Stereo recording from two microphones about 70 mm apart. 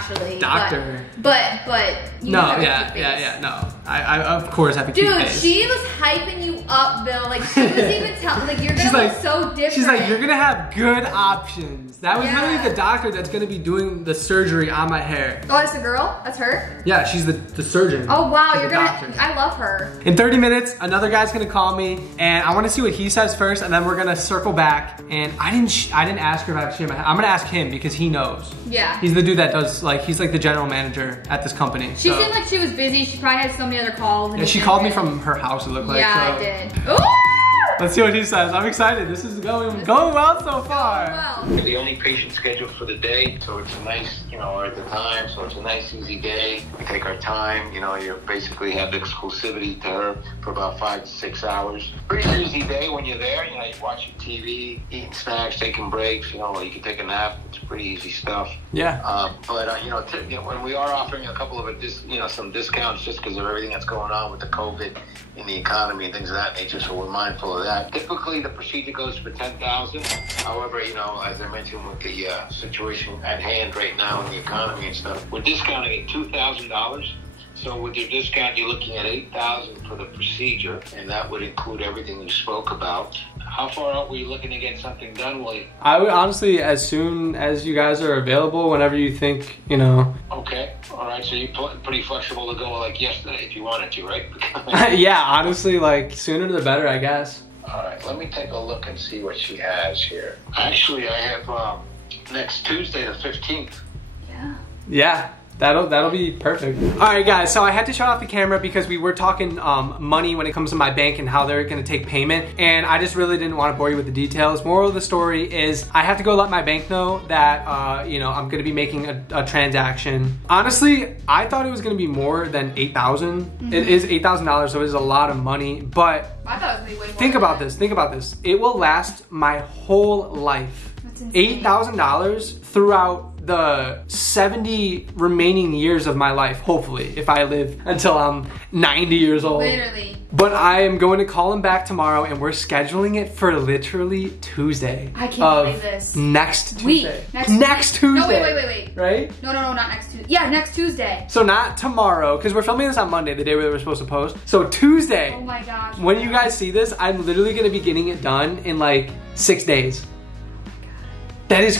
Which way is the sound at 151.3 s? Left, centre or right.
Left.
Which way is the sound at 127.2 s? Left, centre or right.
Left.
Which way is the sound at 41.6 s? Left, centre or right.
Left.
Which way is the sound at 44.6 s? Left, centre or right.
Centre.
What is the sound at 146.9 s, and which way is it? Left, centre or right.
A woman's voice, right.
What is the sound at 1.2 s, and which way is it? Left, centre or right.
Speech, left.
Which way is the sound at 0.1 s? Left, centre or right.
Centre.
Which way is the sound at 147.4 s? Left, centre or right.
Left.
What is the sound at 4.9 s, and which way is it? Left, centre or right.
Speech, left.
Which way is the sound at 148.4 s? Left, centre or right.
Right.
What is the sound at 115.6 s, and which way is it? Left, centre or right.
Speech, centre.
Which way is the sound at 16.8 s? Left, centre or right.
Centre.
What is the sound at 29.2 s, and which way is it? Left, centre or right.
A woman's voice, centre.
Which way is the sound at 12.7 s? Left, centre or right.
Centre.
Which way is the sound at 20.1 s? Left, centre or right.
Right.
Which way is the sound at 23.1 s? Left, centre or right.
Centre.